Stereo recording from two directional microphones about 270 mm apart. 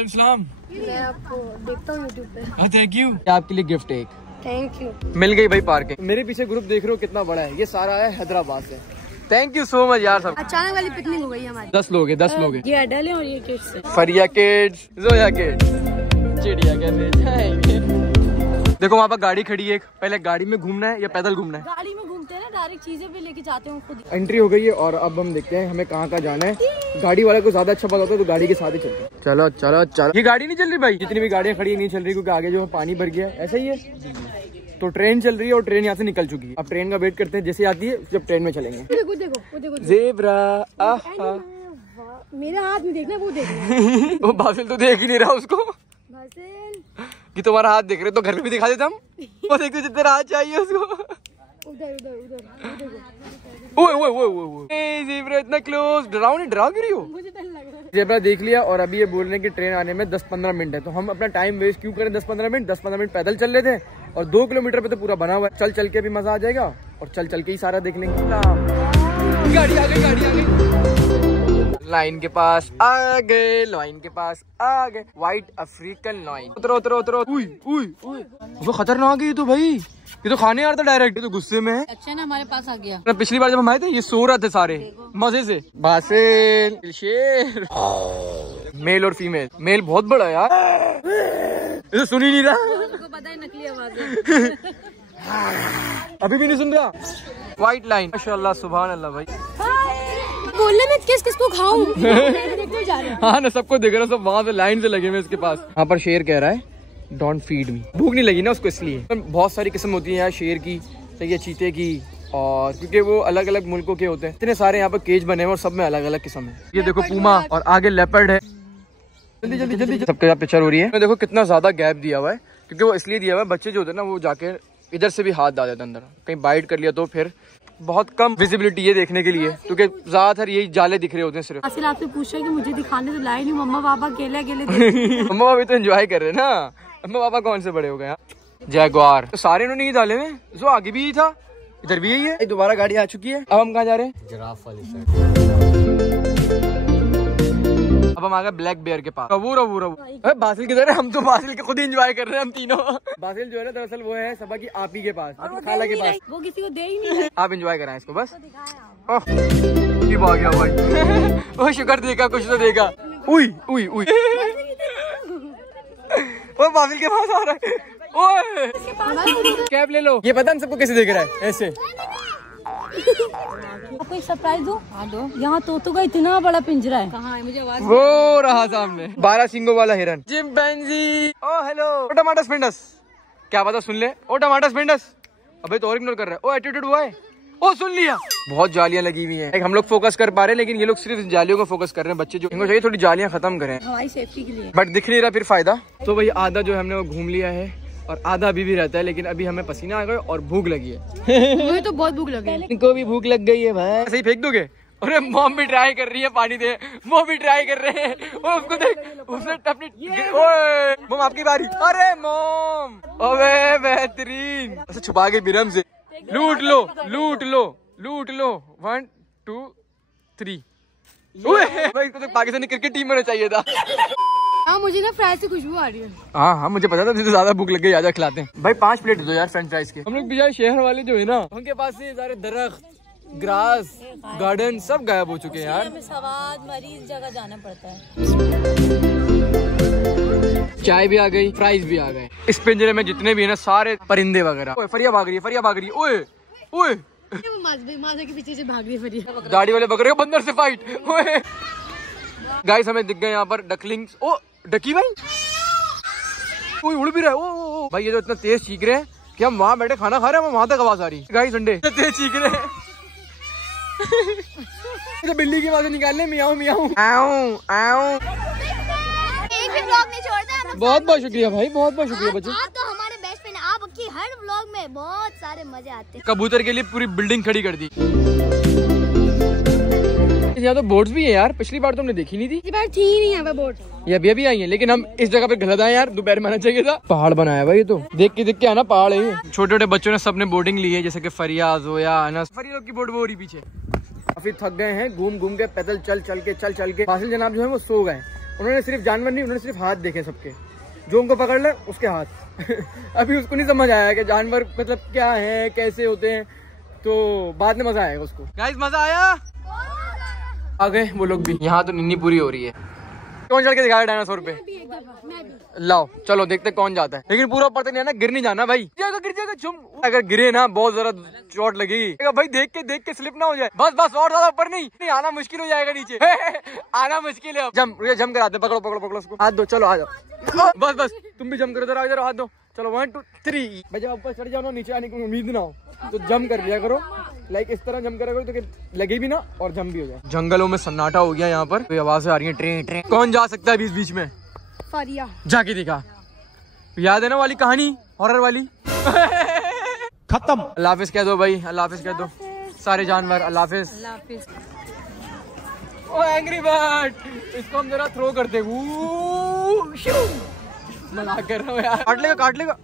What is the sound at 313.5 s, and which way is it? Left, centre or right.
A man's voice, centre.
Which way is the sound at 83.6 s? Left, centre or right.
Centre.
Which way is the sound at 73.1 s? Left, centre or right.
Left.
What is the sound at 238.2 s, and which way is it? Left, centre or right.
Music, centre.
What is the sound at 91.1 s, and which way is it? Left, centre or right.
Groan, centre.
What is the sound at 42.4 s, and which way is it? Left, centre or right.
A woman's voice, centre.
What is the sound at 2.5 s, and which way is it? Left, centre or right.
Speech, right.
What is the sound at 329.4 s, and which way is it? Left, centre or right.
A man's voice, centre.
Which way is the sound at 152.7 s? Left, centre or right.
Left.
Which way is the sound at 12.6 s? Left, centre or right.
Left.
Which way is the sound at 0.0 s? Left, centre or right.
Right.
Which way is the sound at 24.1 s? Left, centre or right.
Centre.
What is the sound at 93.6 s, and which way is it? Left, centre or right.
Speech, centre.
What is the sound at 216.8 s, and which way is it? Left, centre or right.
A man's voice, left.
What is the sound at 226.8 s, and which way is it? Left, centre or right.
Speech, centre.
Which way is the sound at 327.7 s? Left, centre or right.
Centre.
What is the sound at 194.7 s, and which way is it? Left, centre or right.
Speech, centre.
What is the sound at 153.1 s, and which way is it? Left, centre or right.
Speech, centre.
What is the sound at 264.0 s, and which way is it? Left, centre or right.
Speech, centre.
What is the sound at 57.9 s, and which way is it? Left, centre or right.
Speech, centre.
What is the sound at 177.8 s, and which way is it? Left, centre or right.
Speech, centre.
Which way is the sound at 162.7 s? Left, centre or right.
Centre.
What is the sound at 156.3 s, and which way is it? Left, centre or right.
Speech, left.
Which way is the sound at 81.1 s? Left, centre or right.
Centre.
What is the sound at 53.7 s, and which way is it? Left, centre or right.
Speech, centre.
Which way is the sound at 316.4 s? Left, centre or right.
Centre.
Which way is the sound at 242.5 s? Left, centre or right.
Centre.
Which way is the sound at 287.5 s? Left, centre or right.
Centre.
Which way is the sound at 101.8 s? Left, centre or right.
Centre.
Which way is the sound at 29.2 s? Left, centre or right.
Centre.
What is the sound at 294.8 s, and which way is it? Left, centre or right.
A man's voice, centre.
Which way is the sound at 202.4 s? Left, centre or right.
Right.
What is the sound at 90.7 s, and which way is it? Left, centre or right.
Groan, left.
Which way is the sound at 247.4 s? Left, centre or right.
Left.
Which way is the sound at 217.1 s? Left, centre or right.
Centre.